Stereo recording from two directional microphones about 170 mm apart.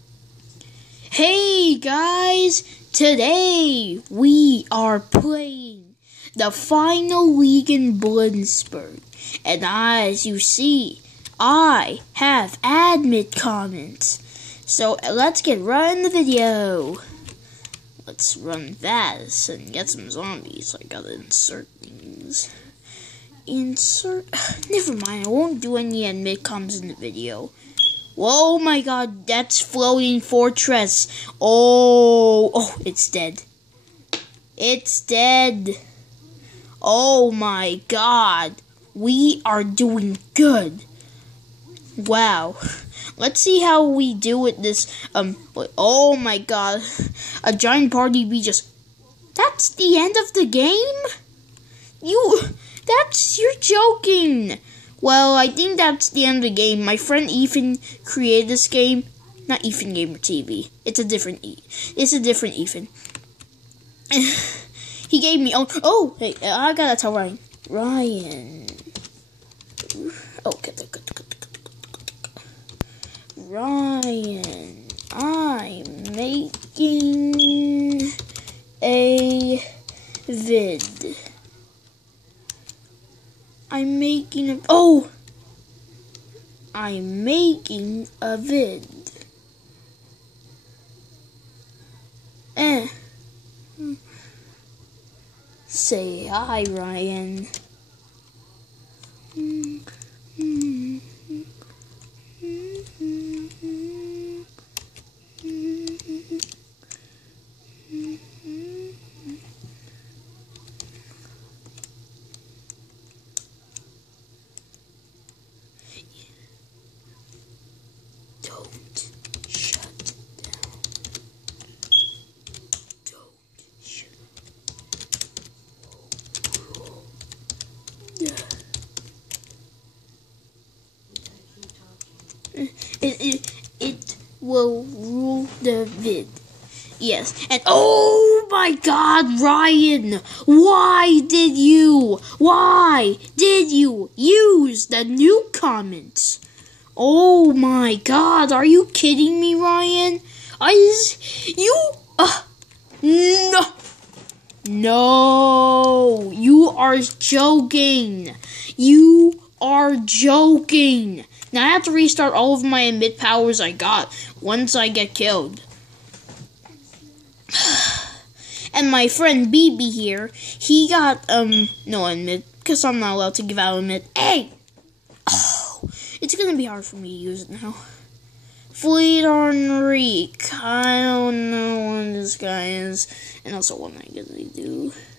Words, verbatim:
Hey guys, today we are playing the final league in Bloomsburg, and as you see, I have admit comments. So let's get right in the video. Let's run fast and get some zombies. I gotta insert things. Insert. Never mind. I won't do any admit comments in the video. Oh my god, that's floating fortress. Oh, oh, it's dead. It's dead. Oh my god. We are doing good. Wow. Let's see how we do with this. Um. Oh my god. A giant party bee just. That's the end of the game? You. That's. You're joking. Well, I think that's the end of the game. My friend Ethan created this game. Not Ethan Gamer T V. It's a different E. It's a different Ethan. He gave me. Oh, oh, hey, I gotta tell Ryan. Ryan. Okay, good, good, good, good, good. Ryan, I'm making a vid. I'm making a oh I'm making a vid. Eh. Say hi, Ryan. It, it, it will rule the vid. Yes. And oh my god, Ryan! Why did you? Why did you use the new comments? Oh my god, are you kidding me, Ryan? I just, you, uh, no. No, you are joking. You are joking. Now I have to restart all of my emit powers I got once I get killed. And my friend B B here, he got, um, no emit, because I'm not allowed to give out emit. Hey! Oh, it's gonna be hard for me to use it now. Fleet Enrique. I don't know what this guy is. And also what am I gonna do?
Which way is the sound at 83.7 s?
10° left (ahead or behind).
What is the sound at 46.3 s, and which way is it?
A woman's voice, 15° left (ahead or behind).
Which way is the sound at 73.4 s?
15° left (ahead or behind).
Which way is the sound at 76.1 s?
15° left (ahead or behind).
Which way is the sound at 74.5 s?
15° left (ahead or behind).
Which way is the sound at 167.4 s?
Centre (ahead or behind).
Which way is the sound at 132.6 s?
15° left (ahead or behind).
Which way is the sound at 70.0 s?
15° left (ahead or behind).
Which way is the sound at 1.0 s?
5° left (ahead or behind).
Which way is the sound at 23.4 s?
15° left (ahead or behind).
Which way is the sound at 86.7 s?
10° left (ahead or behind).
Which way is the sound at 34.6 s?
10° left (ahead or behind).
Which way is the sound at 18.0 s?
10° left (ahead or behind).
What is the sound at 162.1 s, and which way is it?
A woman's voice, 5° left (ahead or behind).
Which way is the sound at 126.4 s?
55° left (ahead or behind).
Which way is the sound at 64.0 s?
10° left (ahead or behind).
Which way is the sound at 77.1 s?
10° left (ahead or behind).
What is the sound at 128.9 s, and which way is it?
Typing, 55° left (ahead or behind).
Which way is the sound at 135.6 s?
10° left (ahead or behind).